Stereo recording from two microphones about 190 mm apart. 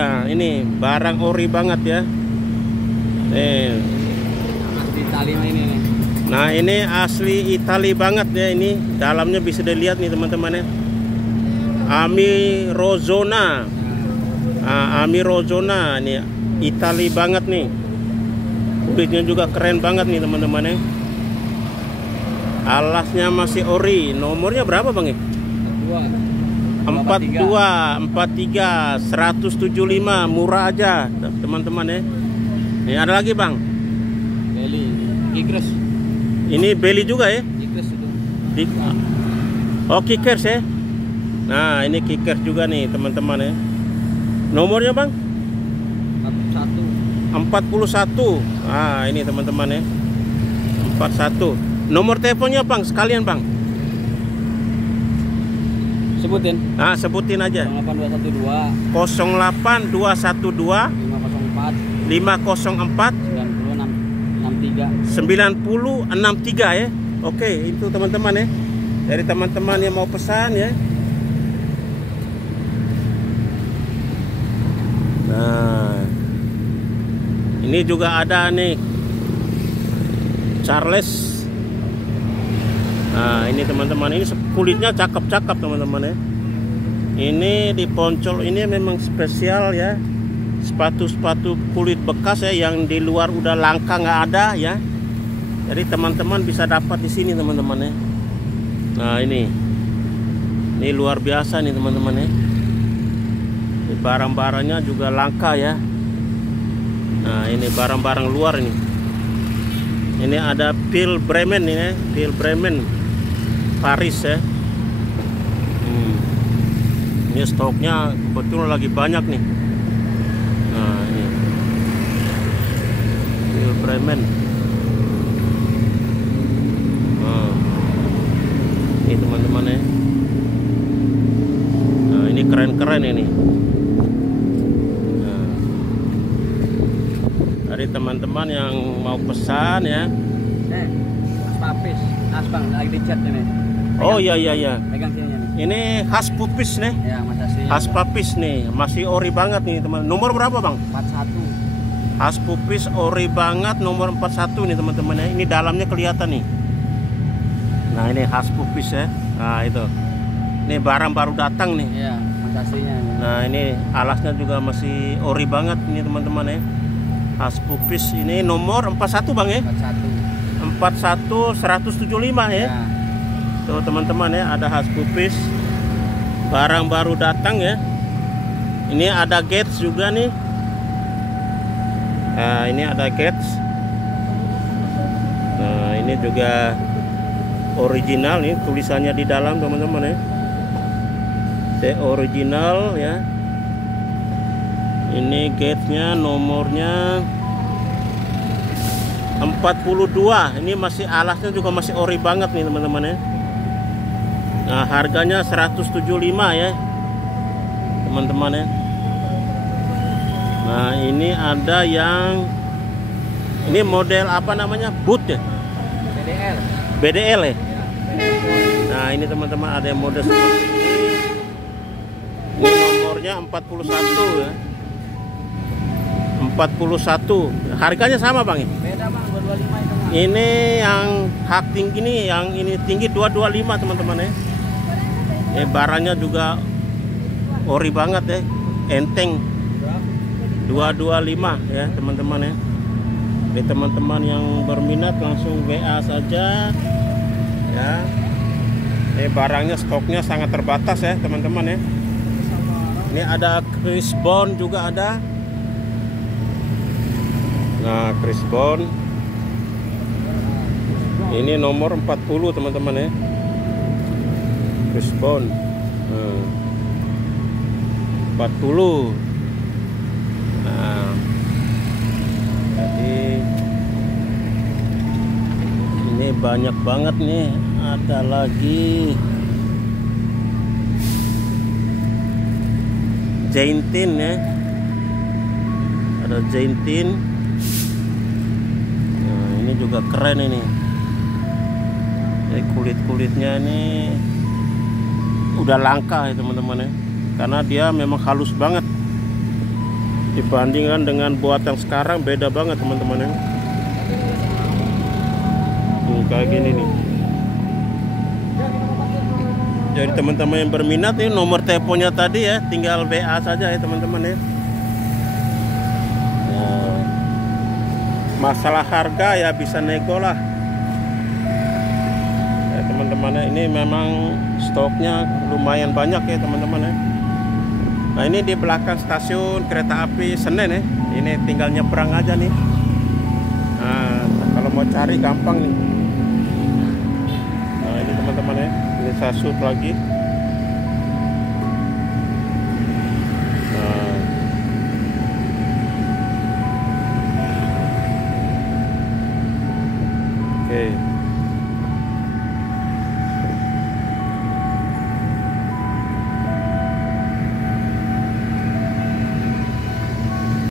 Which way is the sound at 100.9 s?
Centre (ahead or behind).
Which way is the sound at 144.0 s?
10° left (ahead or behind).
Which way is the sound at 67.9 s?
20° left (ahead or behind).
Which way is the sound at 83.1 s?
Centre (ahead or behind).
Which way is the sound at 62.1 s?
Centre (ahead or behind).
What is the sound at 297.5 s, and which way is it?
Speech, 5° left (ahead or behind).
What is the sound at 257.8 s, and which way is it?
Speech, centre (ahead or behind).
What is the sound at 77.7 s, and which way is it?
Speech, centre (ahead or behind).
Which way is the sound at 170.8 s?
10° right (ahead or behind).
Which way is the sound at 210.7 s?
5° right (ahead or behind).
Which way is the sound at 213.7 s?
Centre (ahead or behind).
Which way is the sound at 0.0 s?
Centre (ahead or behind).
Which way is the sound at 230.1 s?
5° right (ahead or behind).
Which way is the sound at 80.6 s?
25° right (ahead or behind).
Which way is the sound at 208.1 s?
Centre (ahead or behind).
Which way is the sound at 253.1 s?
20° left (ahead or behind).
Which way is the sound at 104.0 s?
10° left (ahead or behind).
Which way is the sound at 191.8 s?
10° right (ahead or behind).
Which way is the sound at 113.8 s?
Centre (ahead or behind).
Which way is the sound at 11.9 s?
Centre (ahead or behind).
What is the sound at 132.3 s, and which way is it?
Speech, centre (ahead or behind).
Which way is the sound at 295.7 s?
10° left (ahead or behind).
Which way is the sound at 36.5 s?
Centre (ahead or behind).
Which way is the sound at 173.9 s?
15° left (ahead or behind).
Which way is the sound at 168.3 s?
5° left (ahead or behind).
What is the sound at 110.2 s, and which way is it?
Speech, centre (ahead or behind).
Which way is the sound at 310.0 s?
5° left (ahead or behind).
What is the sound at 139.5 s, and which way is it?
Speech, centre (ahead or behind).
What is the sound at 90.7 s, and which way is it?
Speech, 5° right (ahead or behind).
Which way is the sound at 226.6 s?
5° right (ahead or behind).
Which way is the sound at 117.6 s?
5° left (ahead or behind).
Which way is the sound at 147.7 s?
Centre (ahead or behind).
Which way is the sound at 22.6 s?
10° left (ahead or behind).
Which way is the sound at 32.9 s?
Centre (ahead or behind).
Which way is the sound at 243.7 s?
15° left (ahead or behind).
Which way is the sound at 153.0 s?
5° left (ahead or behind).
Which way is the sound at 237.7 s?
5° left (ahead or behind).